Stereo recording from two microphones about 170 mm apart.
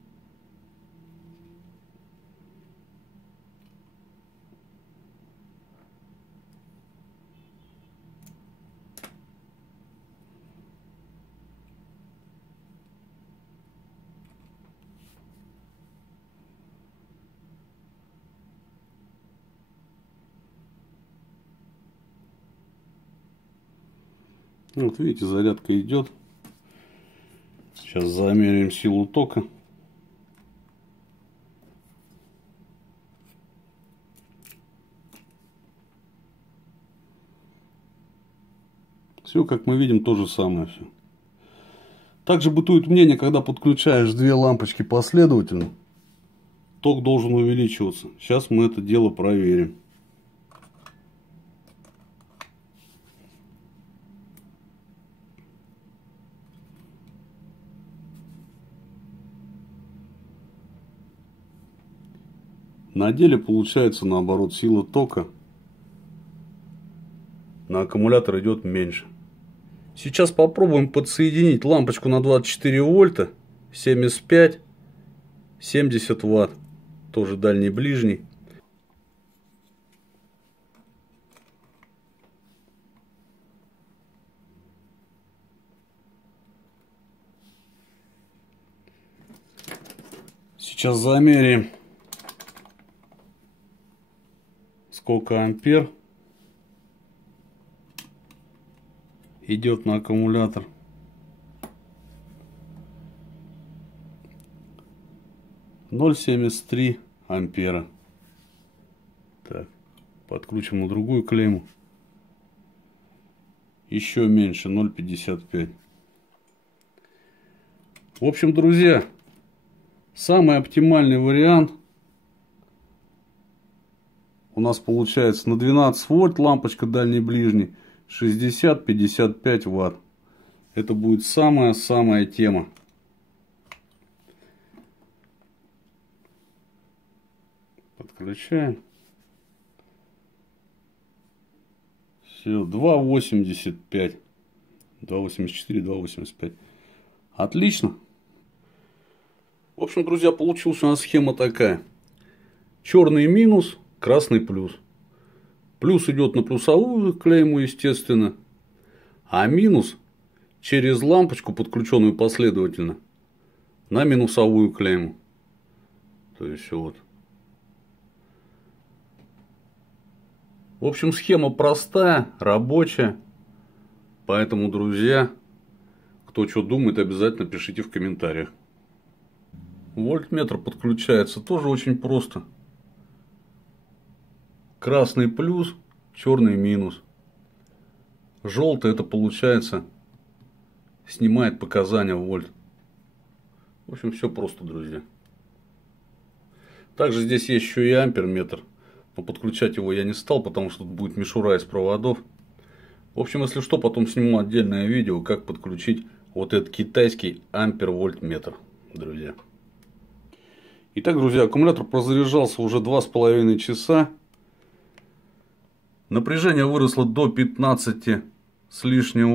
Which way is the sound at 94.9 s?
55° left (ahead or behind).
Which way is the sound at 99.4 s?
45° left (ahead or behind).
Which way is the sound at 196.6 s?
Centre (ahead or behind).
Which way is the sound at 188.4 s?
5° right (ahead or behind).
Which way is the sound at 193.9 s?
Centre (ahead or behind).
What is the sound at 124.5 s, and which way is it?
Speech, 20° left (ahead or behind).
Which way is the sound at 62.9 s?
35° left (ahead or behind).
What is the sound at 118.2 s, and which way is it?
Speech, 60° left (ahead or behind).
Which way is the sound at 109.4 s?
60° left (ahead or behind).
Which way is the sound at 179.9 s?
Centre (ahead or behind).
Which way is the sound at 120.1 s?
60° left (ahead or behind).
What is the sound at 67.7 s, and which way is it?
Speech, 10° left (ahead or behind).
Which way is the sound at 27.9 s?
50° left (ahead or behind).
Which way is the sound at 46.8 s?
45° left (ahead or behind).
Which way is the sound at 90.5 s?
35° left (ahead or behind).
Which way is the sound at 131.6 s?
55° left (ahead or behind).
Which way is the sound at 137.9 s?
60° left (ahead or behind).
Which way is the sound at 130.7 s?
45° left (ahead or behind).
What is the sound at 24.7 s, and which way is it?
Speech, 20° left (ahead or behind).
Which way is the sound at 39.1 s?
20° left (ahead or behind).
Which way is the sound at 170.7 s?
5° left (ahead or behind).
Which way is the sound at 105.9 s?
40° left (ahead or behind).